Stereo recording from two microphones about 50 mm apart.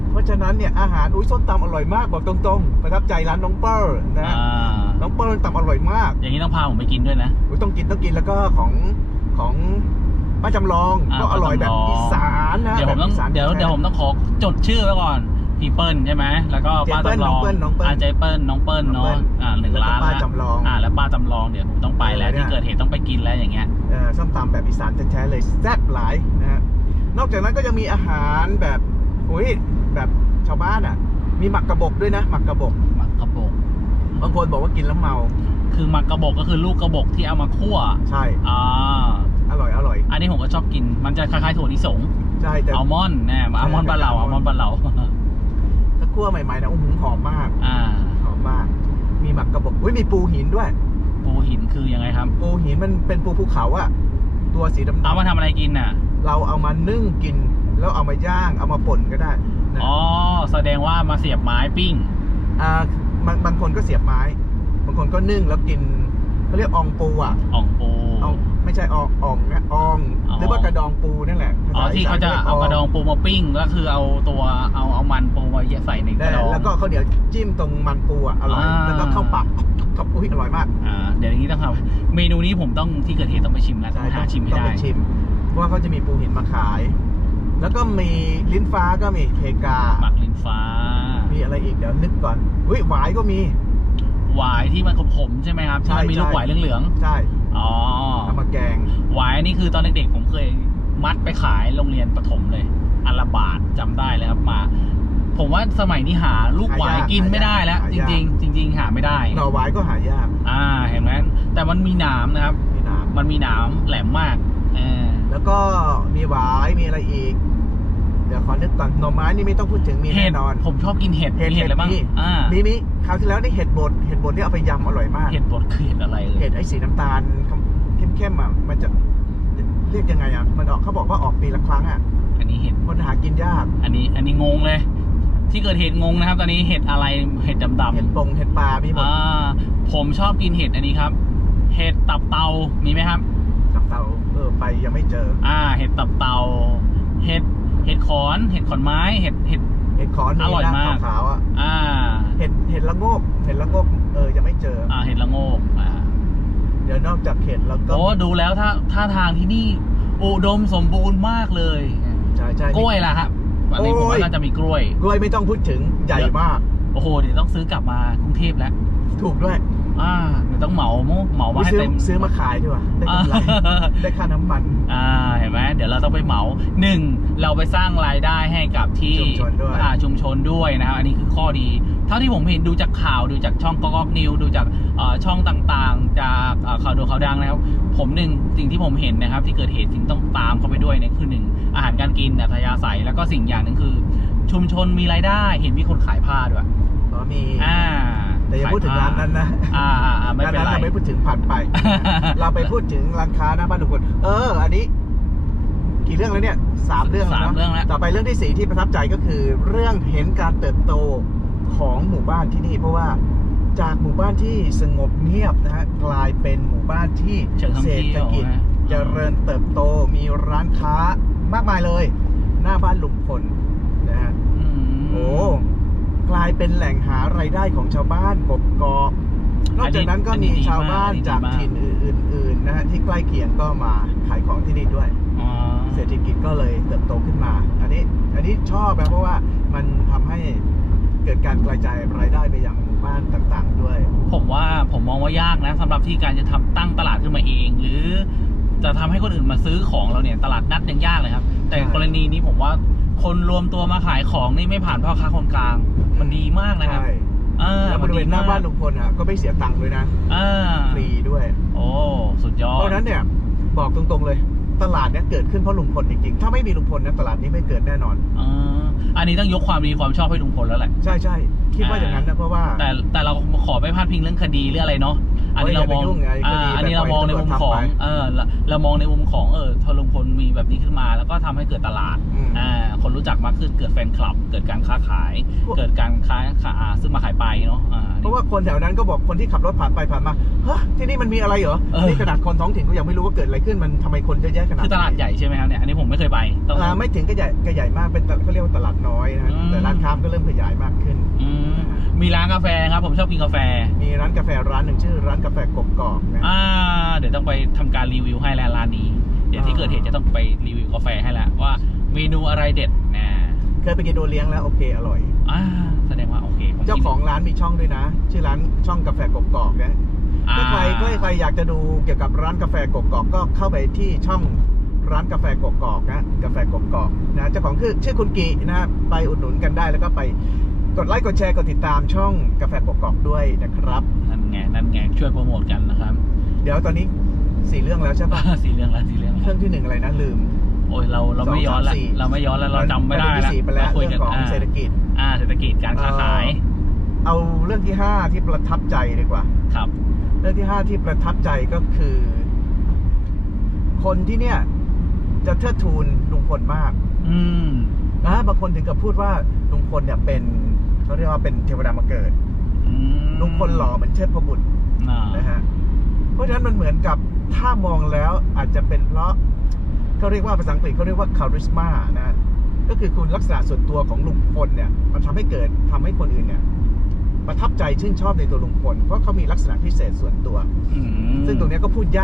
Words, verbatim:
เพราะฉะนั้นเนี่ยอาหารอุ้ยส้มตำอร่อยมากบอกตรงๆประทับใจร้านน้องเปิ้ลนะน้องเปิ้ลตำอร่อยมากอย่างนี้ต้องพาผมไปกินด้วยนะอุ้ยต้องกินต้องกินแล้วก็ของของป้าจำลองก็อร่อยแบบอีสานนะเดี๋ยวผมต้องเดี๋ยวเดี๋ยวผมต้องขอจดชื่อไว้ก่อนพี่เปิ้ลใช่ไหมแล้วก็ป้าจำลองอาเจเปิ้ลน้องเปิ้ลเนาะอ่าหนึ่งร้านแล้วอ่าแล้วป้าจำลองเดี๋ยวผมต้องไปแล้วที่เกิดเหตุต้องไปกินแล้วอย่างเงี้ยเออส้มตำแบบอีสานแท้ๆเลยแซ่บหลายนะฮะนอกจากนั้นก็ยังมีอาหารแบบอุ้ยแบบชาวบ้านอ่ะมีหมักกระบอกด้วยนะหมักกระบอกหมักกระบอกบางคนบอกว่ากินแล้วเมาคือหมักกระบอกก็คือลูกกระบอกที่เอามาคั่วใช่อ่าอร่อยอร่อยอันนี้ผมก็ชอบกินมันจะคล้ายๆถั่วลิสงใช่แต่อัลมอนด์เนี่ยอัลมอนด์บ้านเราอัลมอนด์บ้านเราถ้าคั่วใหม่ๆนะอุ้มหอมมากอ่าหอมมากมีหมักกระบอกอุ้ยมีปูหินด้วยปูหินคือยังไงครับปูหินมันเป็นปูภูเขาอะตัวสีดำๆเอามาทำอะไรกินน่ะเราเอามานึ่งกินแล้วเอามาย่างเอามาป่นก็ได้อ๋อแสดงว่ามาเสียบไม้ปิ้งอ่าบางบางคนก็เสียบไม้บางคนก็นึ่งแล้วกินเขาเรียกอองปูอ่ะอองปูไม่ใช่อองอองนะอองหรือว่ากระดองปูนั่นแหละอ๋อที่เขาจะเอากระดองปูมาปิ้งแล้วคือเอาตัวเอาเอามันปูมาใส่ในกระดองแล้วก็เขาเดี๋ยวจิ้มตรงมันปูอ่ะอร่อยแล้วก็เข้าปากกับอุ้ยอร่อยมากอ่าเดี๋ยวอย่างนี้ต้องทำเมนูนี้ผมต้องที่เกิดเหตุต้องไปชิมแล้วต้องหาชิมให้ได้ต้องไปชิมเพราะว่าเขาจะมีปูหินมาขายแล้วก็มีลิ้นฟ้าก็มีเพกาหมักลิ้นฟ้ามีอะไรอีกเดี๋ยวนึกก่อนอุ้ยหวายก็มีหวายที่มันขมๆใช่ไหมครับใช่มีลูกหวายเหลืองๆใช่อ๋อเอามาแกงหวายนี่คือตอนเด็กๆผมเคยมัดไปขายโรงเรียนประถมเลยอันละบาทจำได้เลยครับมาผมว่าสมัยนี้หาลูกหวายกินไม่ได้แล้วจริงๆจริงๆหาไม่ได้หน่อหวายก็หายากอ่าเห็นไหมแต่มันมีหนามนะครับมันมีหนามแหลมมากแล้วก็มีหวายมีอะไรอีกเดี๋ยวขอนึกก่อนหน่อไม้นี่ไม่ต้องพูดถึงมีแน่นอนผมชอบกินเห็ดเห็ดอะไรบ้างมีมีคราวที่แล้วได้เห็ดบดเห็ดบดที่เอาไปยำอร่อยมากเห็ดบดคือเห็ดอะไรเห็ดไอ้สีน้ำตาลเข้มๆอ่ะมันจะเรียกยังไงอ่ะมันออกเขาบอกว่าออกปีละครั้งอ่ะอันนี้เห็ดคนหากินยากอันนี้อันนี้งงเลยที่เกิดเหตุงงนะครับตอนนี้เห็ดอะไรเห็ดดำๆเห็ดปงเห็ดปลามีหมดผมชอบกินเห็ดอันนี้ครับเห็ดตับเตามีไหมครับตับเตาเออไปยังไม่เจออ่าเห็ดตับเตาเห็ดเห็ดขอนเห็ดขอนไม้เห็ดเห็ดเห็ดขอนอร่อยมากขาวๆอ่ะอ่าเห็ดเห็ดละโงกเห็ดละโงกเออยังไม่เจออ่าเห็ดละโงกอ่าเดี๋ยวนอกจากเห็ดแล้วก็โอ้ดูแล้วถ้าท่าทางที่นี่อุดมสมบูรณ์มากเลยใช่ใช่กล้วยล่ะครับวันนี้ผมว่าน่าจะมีกล้วยกล้วยไม่ต้องพูดถึงใหญ่มากโอ้โหเดี๋ยวต้องซื้อกลับมากรุงเทพแล้วถูกด้วยอ่าเดี๋ยวต้องเหมาเหมามาให้เต็มซื้อมาขายดีกว่าได้กำไรได้ค่าน้ำมันอ่าเห็นไหมเดี๋ยวเราต้องไปเหมาหนึ่งเราไปสร้างรายได้ให้กับที่ชุมชนด้วยอ่าชุมชนด้วยนะครับอันนี้คือข้อดีเท่าที่ผมเห็นดูจากข่าวดูจากช่องก๊อกนิวดูจากช่องต่างๆจากข่าวดูข่าวดังนะครับผมหนึ่งสิ่งที่ผมเห็นนะครับที่เกิดเหตุจริงต้องตามเข้าไปด้วยเนี่ยคือ อาหารการกินอัธยาศัยแล้วก็สิ่งอย่างหนึ่งคือชุมชนมีรายได้เห็นมีคนขายผ้าด้วยอ๋อมีอ่าแต่อย่าพูดถึงร้านนั้นนะอ่าอ่าไม่เป็นไรเราไม่พูดถึงผ่านไป เราไปพูดถึงร้านค้าหน้าบ้านทุกคนเอออันนี้กี่เรื่องแล้วเนี่ยสามเรื่องแล้วนะต่อไปเรื่องที่สี่ที่ประทับใจก็คือเรื่องเห็นการเติบโตของหมู่บ้านที่นี่เพราะว่าจากหมู่บ้านที่สงบเงียบนะฮะกลายเป็นหมู่บ้านที่เศรษฐกิจเจริญเติบโตมีร้านค้ามากมายเลยหน้าบ้านลุงพลนะฮะโอ้กลายเป็นแหล่งหารายได้ของชาวบ้านกกอกนอกจากนั้นก็มีชาวบ้านจากถิ่นอื่นๆนะฮะที่ใกล้เคียงก็มาขายของที่นี่ด้วยเศรษฐกิจก็เลยเติบโตขึ้นมาอันนี้อันนี้ชอบนะเพราะว่ามันทำให้เกิดการกระจายรายได้ไปยังหมู่บ้านต่างๆด้วยผมว่าผมมองว่ายากนะสำหรับที่การจะทำตั้งตลาดขึ้นมาเองหรือจะทำให้คนอื่นมาซื้อของเราเนี่ยตลาดนัดยังยากเลยครับแต่กรณีนี้ผมว่าคนรวมตัวมาขายของนี่ไม่ผ่านพ่อค้าคนกลางมันดีมากนะครับแล้วบริเวณหน้าบ้านลุงพลอ่ะก็ไม่เสียตังค์ด้วยนะฟรีด้วยโอ้สุดยอดเพราะนั้นเนี่ยบอกตรงๆเลยตลาดเนี้ยเกิดขึ้นเพราะลุงพลจริงๆถ้าไม่มีลุงพลนะตลาดนี้ไม่เกิดแน่นอนอ่าอันนี้ต้องยกความดีความชอบให้ลุงพลแล้วแหละใช่ใช่คิดว่าอย่างนั้นนะเพราะว่าแต่แต่เราขอไม่พลาดพิงเรื่องคดีหรืออะไรเนาะอันนี้เรามองอันนี้เรามองในมุมของเออเรามองในมุมของเออพอลุงพลมีแบบนี้ขึ้นมาแล้วก็ทำให้เกิดตลาดอ่าคนรู้จักมากขึ้นเกิดแฟนคลับเกิดการค้าขายเกิดการค้าขาซื้อมาขายไปเนาะเพราะว่าคนแถวนั้นก็บอกคนที่ขับรถผ่านไปผ่านมาฮะที่นี่มันมีอะไรเหรอนี่ขนาดคนท้องถิ่นก็ยังไม่รู้ว่าเกิดอะไรขึ้นมันทำไมคนเยอะแยะขนาดคือตลาดใหญ่ใช่ไหมครับเนี่ยอันนี้ผมไม่เคยไปไม่ถึงก็ใหญ่ก็ใหญ่มากเป็นเขาเรียกว่าตลาดน้อยนะแต่ร้านค้าก็เริ่มขยายมากขึ้นมีร้านกาแฟครับผมชอบกินกาแฟมีร้านกาแฟร้านหนึ่งชื่อร้านกาแฟกกอกนะอ่าเดี๋ยวต้องไปทำการรีวิวให้แล้วร้านนี้เดี๋ยวที่เกิดเหตุจะต้องไปรีวิวกาแฟให้แล้วว่าเมนูอะไรเด็ดนะเคยไปกินโดเลี้ยงแล้วโอเคอร่อยอ่าแสดงว่าโอเคเจ้าของร้านมีช่องด้วยนะชื่อร้านช่องกาแฟกกอกนะถ้าใครก็ใครอยากจะดูเกี่ยวกับร้านกาแฟกกอกก็เข้าไปที่ช่องร้านกาแฟกกอกนะกาแฟกกอกนะเจ้าของคือชื่อคุณกีนะไปอุดหนุนกันได้แล้วก็ไปกดไลค์กดแชร์กดติดตามช่องกาแฟกกอกด้วยนะครับนั่นไงนั่นไงช่วยโปรโมทกันนะครับเดี๋ยวตอนนี้สี่เรื่องแล้วใช่ปะสี่เรื่องแล้วสี่เรื่องเรื่องที่หนึ่งอะไรนะลืมโอ้ยเราเราไม่ย้อนละเราไม่ย้อนแล้วเราจำไม่ได้แล้วคุยกันของเศรษฐกิจอ่าเศรษฐกิจการค้าขายเอาเรื่องที่ห้าที่ประทับใจดีกว่าครับเรื่องที่ห้าที่ประทับใจก็คือคนที่เนี่ยจะเทิดทูนลุงพลมากอืมนะบางคนถึงกับพูดว่าลุงพลเนี่ยเป็นเขาเรียกว่าเป็นเทวดามาเกิดลุงพลหล่อเหมือนเทพบุตรนะฮะเพราะฉะนั้นมันเหมือนกับถ้ามองแล้วอาจจะเป็นเพราะเขาเรียกว่าภาษาอังกฤษเขาเรียกว่าคาริสมานะก็คือคุณลักษณะส่วนตัวของลุงพลเนี่ยมันทำให้เกิดทำให้คนอื่นเนี่ยประทับใจชื่นชอบในตัวลุงพลเพราะเขามีลักษณะพิเศษส่วนตัวซึ่งตรงนี้ก็พูดยาก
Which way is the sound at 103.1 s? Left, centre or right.
Centre.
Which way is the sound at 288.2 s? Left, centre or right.
Right.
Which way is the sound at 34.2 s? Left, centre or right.
Right.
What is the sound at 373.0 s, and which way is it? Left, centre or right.
Speech, right.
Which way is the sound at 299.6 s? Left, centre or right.
Right.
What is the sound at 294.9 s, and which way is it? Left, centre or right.
Speech, centre.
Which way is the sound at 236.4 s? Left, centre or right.
Right.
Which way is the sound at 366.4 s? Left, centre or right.
Right.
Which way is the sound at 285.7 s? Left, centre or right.
Centre.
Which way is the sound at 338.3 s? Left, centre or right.
Centre.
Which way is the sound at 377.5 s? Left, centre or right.
Right.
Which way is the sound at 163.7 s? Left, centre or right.
Centre.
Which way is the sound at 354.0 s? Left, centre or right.
Right.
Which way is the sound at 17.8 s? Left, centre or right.
Centre.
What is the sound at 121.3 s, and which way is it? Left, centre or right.
Speech, centre.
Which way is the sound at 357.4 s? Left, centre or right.
Centre.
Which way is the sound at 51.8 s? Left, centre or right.
Centre.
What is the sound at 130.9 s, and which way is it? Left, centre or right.
Speech, right.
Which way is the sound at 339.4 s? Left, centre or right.
Right.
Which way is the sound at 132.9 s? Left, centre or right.
Right.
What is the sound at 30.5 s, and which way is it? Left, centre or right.
Speech, right.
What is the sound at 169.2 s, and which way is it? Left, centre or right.
Speech, right.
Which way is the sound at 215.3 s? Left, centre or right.
Right.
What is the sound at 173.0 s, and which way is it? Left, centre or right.
Speech, centre.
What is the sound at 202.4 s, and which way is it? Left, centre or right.
Speech, right.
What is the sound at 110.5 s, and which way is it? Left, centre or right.
Speech, centre.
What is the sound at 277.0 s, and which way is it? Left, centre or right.
Speech, right.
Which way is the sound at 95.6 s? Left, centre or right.
Centre.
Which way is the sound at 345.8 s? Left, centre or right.
Centre.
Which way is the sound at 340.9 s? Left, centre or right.
Centre.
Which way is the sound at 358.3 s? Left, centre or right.
Right.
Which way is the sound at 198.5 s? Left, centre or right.
Right.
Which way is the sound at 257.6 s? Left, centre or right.
Centre.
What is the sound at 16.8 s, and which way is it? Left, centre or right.
Speech, right.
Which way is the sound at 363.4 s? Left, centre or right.
Right.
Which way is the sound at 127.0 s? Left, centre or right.
Right.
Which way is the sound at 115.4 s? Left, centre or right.
Right.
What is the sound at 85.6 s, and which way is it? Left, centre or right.
Speech, right.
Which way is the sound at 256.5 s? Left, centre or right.
Centre.